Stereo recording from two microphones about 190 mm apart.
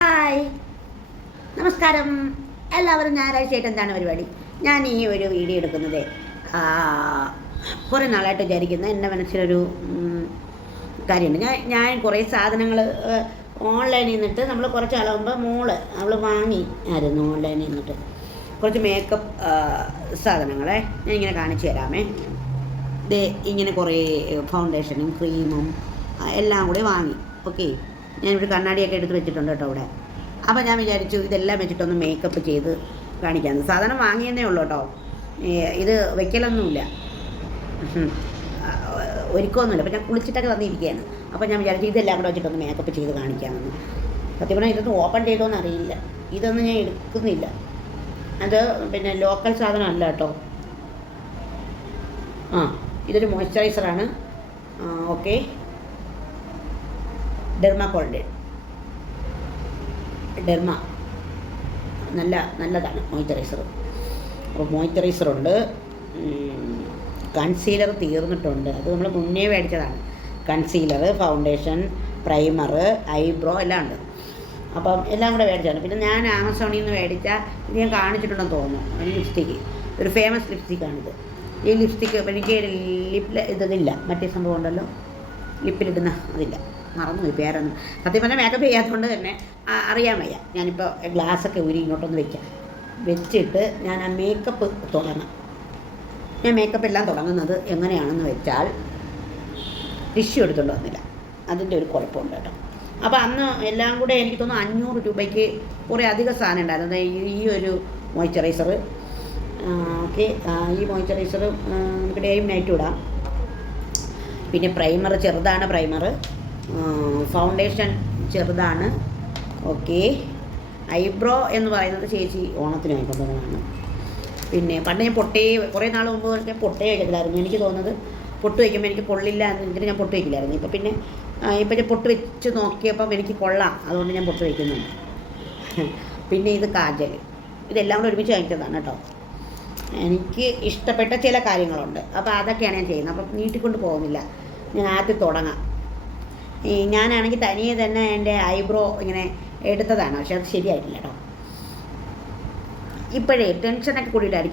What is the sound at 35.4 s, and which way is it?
A woman's voice, 5° right (ahead or behind).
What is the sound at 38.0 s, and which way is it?
A woman's voice, 10° right (ahead or behind).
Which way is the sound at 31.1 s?
10° right (ahead or behind).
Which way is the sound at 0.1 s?
5° right (ahead or behind).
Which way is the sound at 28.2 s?
20° right (ahead or behind).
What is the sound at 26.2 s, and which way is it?
Speech, 25° right (ahead or behind).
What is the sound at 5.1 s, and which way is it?
A woman's voice, 5° right (ahead or behind).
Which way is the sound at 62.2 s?
5° right (ahead or behind).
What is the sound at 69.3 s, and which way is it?
A woman's voice, 5° right (ahead or behind).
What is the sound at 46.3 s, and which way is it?
A woman's voice, 5° right (ahead or behind).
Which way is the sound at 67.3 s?
5° right (ahead or behind).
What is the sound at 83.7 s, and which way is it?
A woman's voice, centre (ahead or behind).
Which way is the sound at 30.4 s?
20° right (ahead or behind).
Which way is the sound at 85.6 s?
5° right (ahead or behind).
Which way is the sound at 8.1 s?
5° right (ahead or behind).